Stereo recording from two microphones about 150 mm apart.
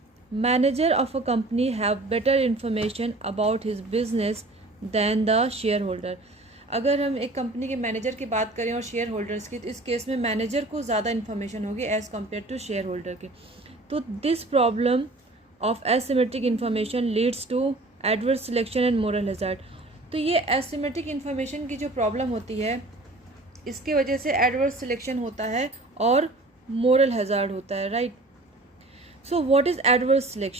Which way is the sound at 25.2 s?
50° right (ahead or behind).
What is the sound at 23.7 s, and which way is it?
A woman's voice, 75° right (ahead or behind).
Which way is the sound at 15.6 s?
45° right (ahead or behind).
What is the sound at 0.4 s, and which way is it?
A woman's voice, 45° right (ahead or behind).